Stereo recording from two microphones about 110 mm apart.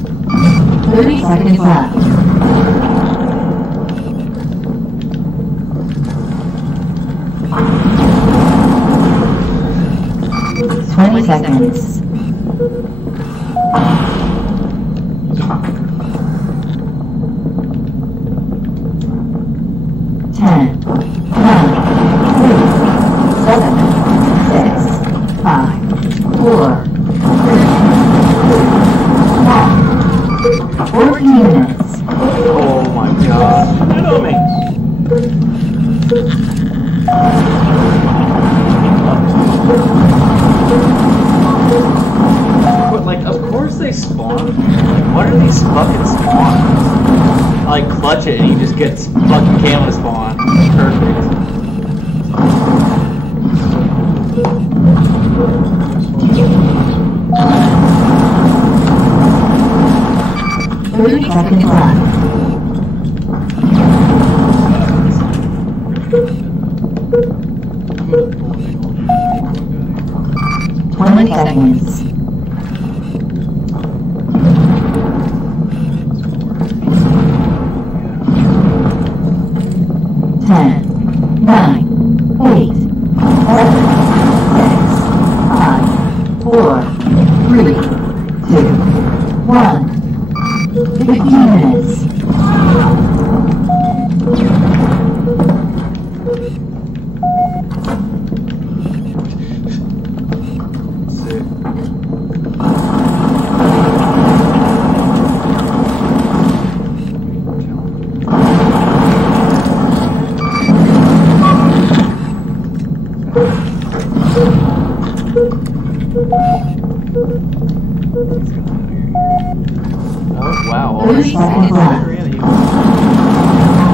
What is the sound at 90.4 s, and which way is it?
Wild animals, centre (ahead or behind).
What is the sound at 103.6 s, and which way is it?
Vehicle, centre (ahead or behind).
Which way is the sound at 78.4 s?
25° left (ahead or behind).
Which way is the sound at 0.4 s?
Centre (ahead or behind).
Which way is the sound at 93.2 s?
Centre (ahead or behind).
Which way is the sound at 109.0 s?
Centre (ahead or behind).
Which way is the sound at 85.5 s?
Centre (ahead or behind).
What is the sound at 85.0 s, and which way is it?
Horse, 25° left (ahead or behind).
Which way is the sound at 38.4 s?
Centre (ahead or behind).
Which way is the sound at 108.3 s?
Centre (ahead or behind).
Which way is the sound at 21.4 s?
Centre (ahead or behind).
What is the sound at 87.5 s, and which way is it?
Vehicle, centre (ahead or behind).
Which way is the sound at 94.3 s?
5° left (ahead or behind).